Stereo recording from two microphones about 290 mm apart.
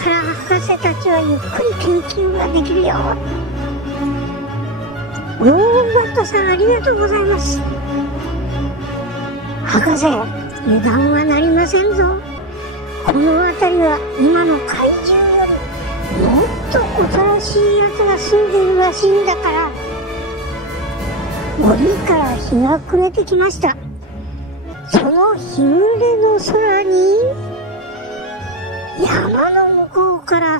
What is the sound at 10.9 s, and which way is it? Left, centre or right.
A woman's voice, left.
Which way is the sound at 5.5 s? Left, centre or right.
Right.